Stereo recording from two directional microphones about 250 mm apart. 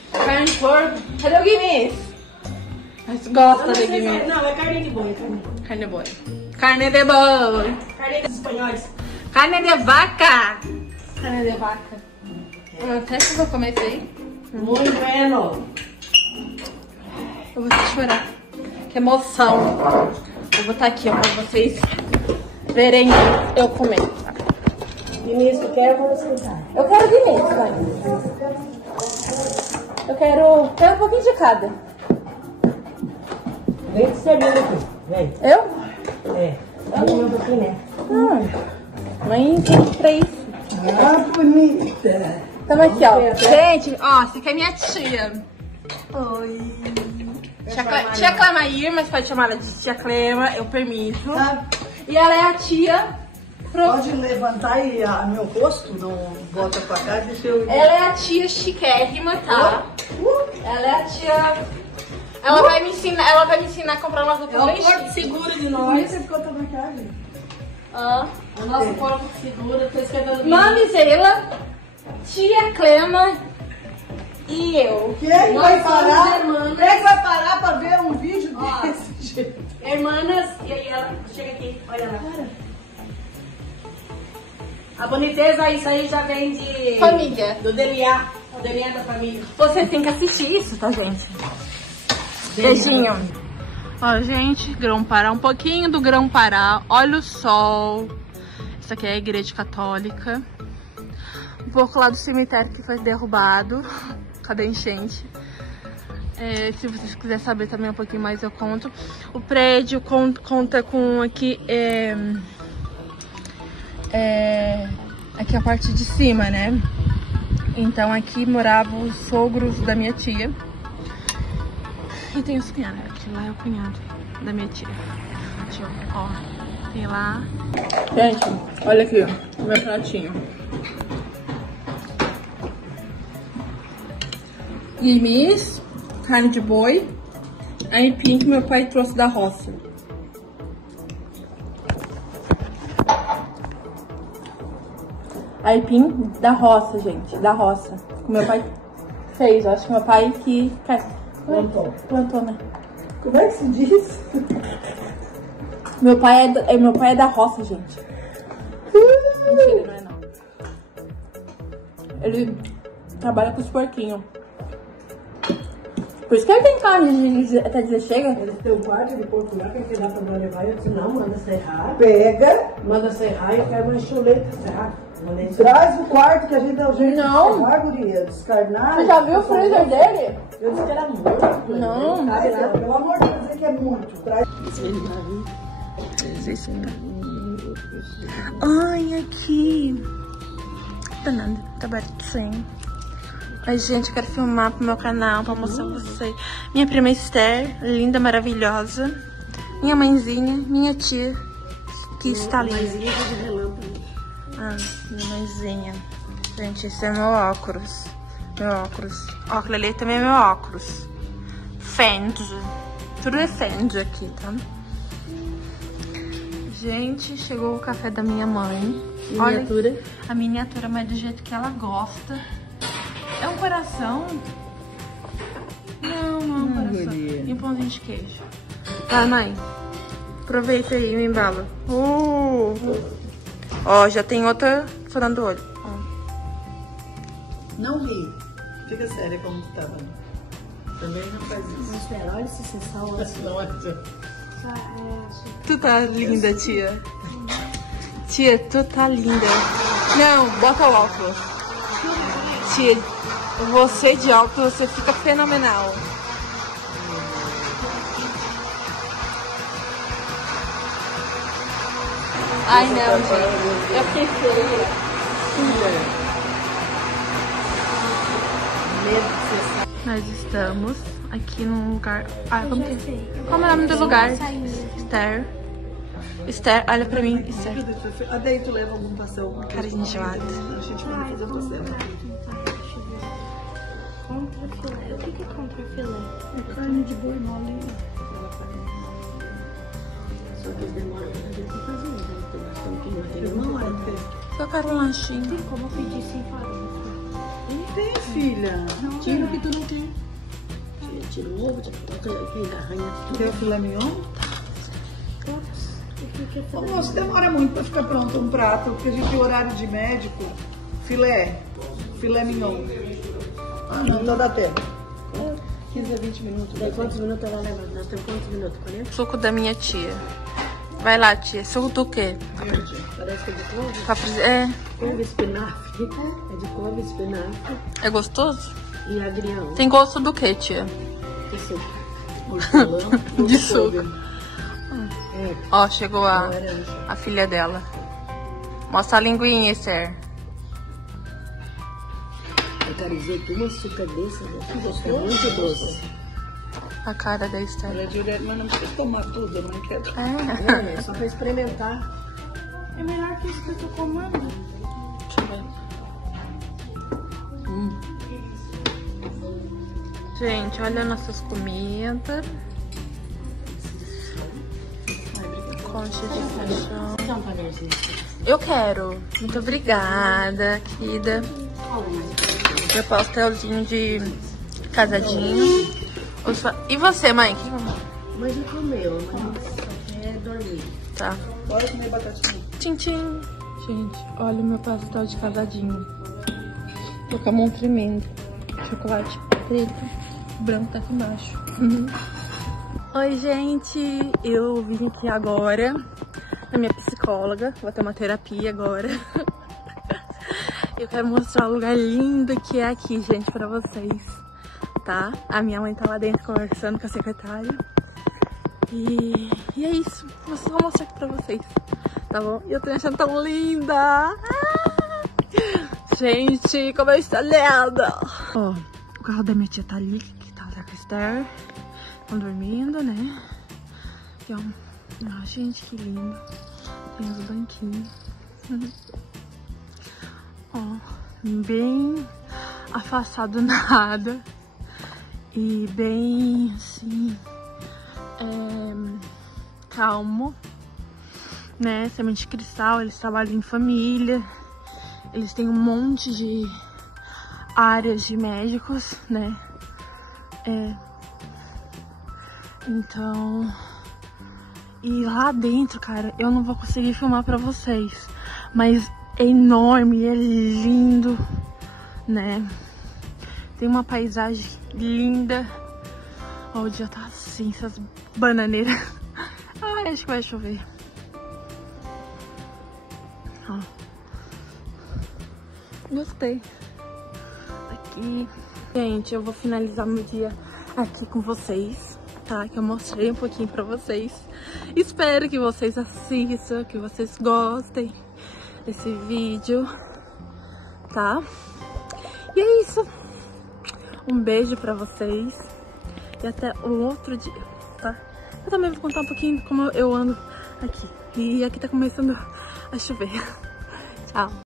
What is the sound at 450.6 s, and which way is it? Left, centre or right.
Speech, centre.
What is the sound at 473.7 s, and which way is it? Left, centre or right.
A woman's voice, centre.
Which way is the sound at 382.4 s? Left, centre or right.
Centre.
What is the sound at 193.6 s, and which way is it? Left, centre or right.
A woman's voice, centre.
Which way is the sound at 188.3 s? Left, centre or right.
Centre.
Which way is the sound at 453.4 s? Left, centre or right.
Centre.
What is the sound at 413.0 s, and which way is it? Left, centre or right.
Speech, centre.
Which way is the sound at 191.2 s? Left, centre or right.
Centre.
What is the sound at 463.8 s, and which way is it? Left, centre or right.
Speech, centre.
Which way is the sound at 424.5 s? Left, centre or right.
Centre.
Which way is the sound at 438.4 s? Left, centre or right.
Centre.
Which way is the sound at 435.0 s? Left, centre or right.
Centre.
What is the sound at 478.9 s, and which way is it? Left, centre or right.
A woman's voice, centre.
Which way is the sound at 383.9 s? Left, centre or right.
Right.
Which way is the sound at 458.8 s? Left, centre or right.
Centre.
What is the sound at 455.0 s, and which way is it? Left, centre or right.
Speech, centre.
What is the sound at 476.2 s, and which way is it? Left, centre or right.
A woman's voice, centre.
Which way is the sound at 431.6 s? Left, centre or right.
Centre.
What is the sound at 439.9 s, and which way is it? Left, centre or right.
A woman's voice, centre.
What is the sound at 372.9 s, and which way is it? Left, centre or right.
Speech, centre.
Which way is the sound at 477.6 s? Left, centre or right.
Centre.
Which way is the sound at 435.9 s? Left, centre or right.
Centre.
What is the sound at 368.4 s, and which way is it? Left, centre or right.
Speech, centre.